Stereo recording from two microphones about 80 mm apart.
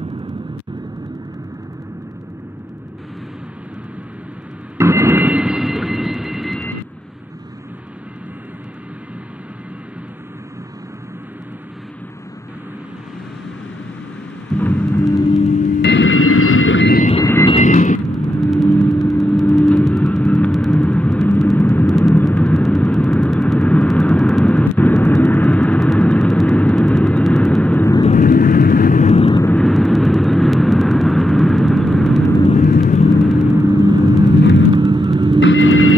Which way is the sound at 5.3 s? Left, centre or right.
Centre.